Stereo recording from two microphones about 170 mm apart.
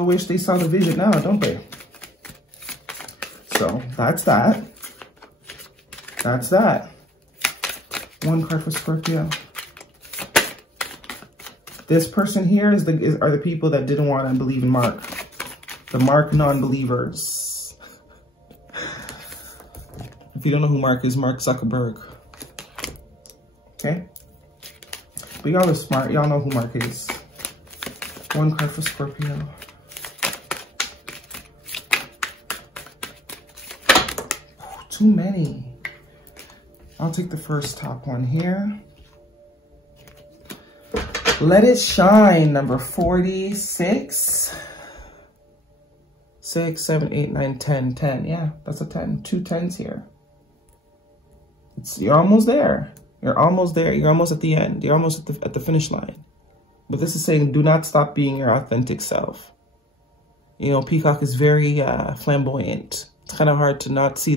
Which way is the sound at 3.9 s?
25° left (ahead or behind).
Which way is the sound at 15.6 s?
10° left (ahead or behind).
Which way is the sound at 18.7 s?
20° left (ahead or behind).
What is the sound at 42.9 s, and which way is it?
Speech, 20° left (ahead or behind).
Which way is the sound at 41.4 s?
20° left (ahead or behind).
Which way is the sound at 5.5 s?
5° left (ahead or behind).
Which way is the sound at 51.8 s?
20° left (ahead or behind).